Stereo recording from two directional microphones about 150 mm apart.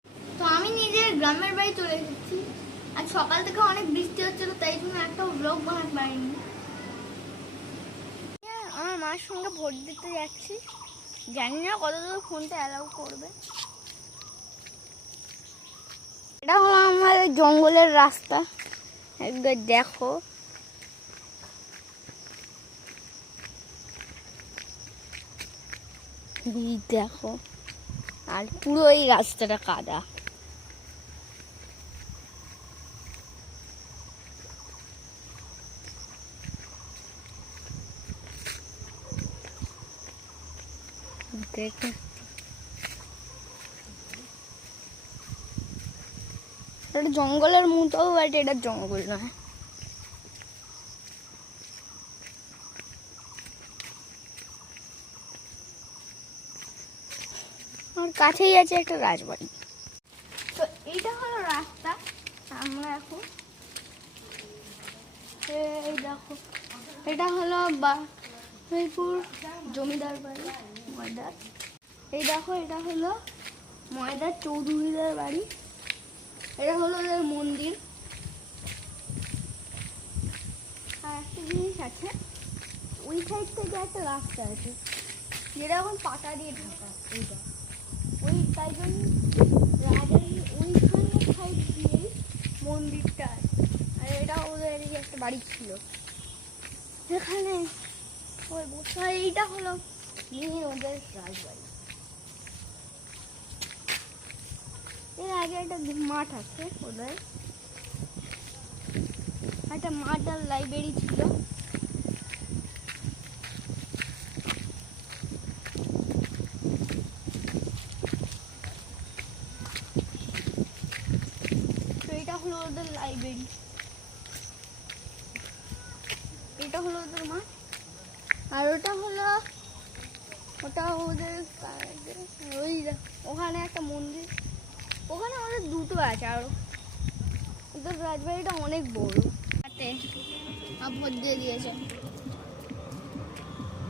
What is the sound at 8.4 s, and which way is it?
A woman's voice, 15° left (ahead or behind).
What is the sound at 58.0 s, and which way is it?
Speech, 20° left (ahead or behind).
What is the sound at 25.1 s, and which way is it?
Cricket, 75° right (ahead or behind).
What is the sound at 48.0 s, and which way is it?
Speech, 25° left (ahead or behind).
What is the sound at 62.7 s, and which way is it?
Speech, 5° left (ahead or behind).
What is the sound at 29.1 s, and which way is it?
A woman's voice, 40° left (ahead or behind).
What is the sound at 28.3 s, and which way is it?
A child's voice, 15° left (ahead or behind).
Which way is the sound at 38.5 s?
90° right.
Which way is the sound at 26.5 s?
20° left (ahead or behind).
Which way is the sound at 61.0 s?
5° left (ahead or behind).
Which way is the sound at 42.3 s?
90° right.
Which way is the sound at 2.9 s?
15° left (ahead or behind).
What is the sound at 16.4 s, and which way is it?
Speech, 20° left (ahead or behind).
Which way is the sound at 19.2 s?
20° left (ahead or behind).